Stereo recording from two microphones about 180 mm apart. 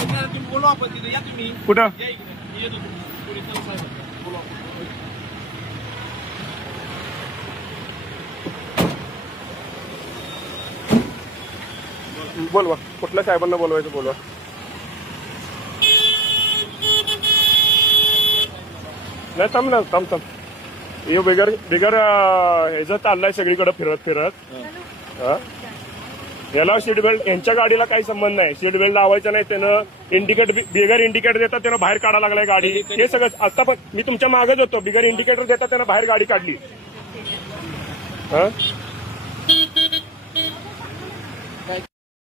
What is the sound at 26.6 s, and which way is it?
A man's voice, 35° left (ahead or behind).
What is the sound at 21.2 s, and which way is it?
Speech, 20° left (ahead or behind).